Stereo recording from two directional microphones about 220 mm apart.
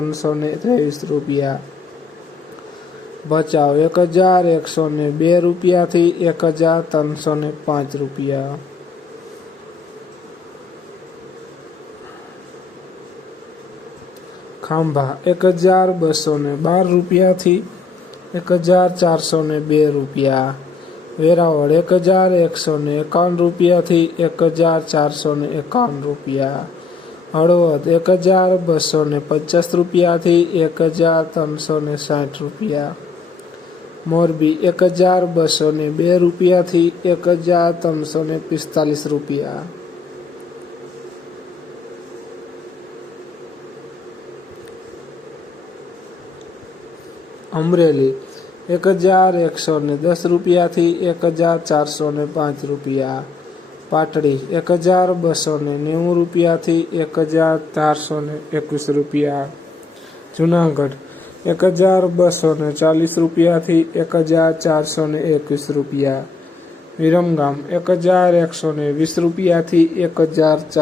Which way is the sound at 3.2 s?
20° left (ahead or behind).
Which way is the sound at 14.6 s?
20° left (ahead or behind).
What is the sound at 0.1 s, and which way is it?
Speech, 15° left (ahead or behind).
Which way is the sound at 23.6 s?
25° left (ahead or behind).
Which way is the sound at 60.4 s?
5° left (ahead or behind).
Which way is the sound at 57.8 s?
5° right (ahead or behind).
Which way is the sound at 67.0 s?
Centre (ahead or behind).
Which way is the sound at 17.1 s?
40° left (ahead or behind).